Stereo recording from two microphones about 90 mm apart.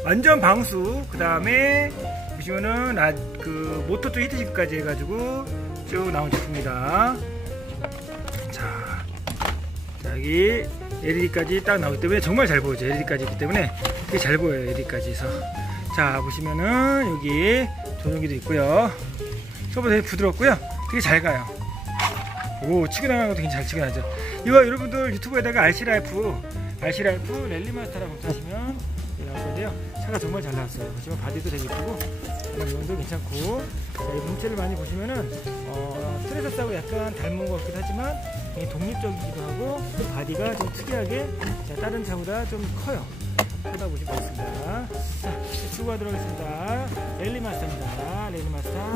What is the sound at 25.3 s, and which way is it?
Speech, 15° right (ahead or behind).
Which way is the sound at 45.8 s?
5° left (ahead or behind).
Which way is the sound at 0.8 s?
10° right (ahead or behind).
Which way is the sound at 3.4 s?
Centre (ahead or behind).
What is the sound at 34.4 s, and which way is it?
Speech, 25° left (ahead or behind).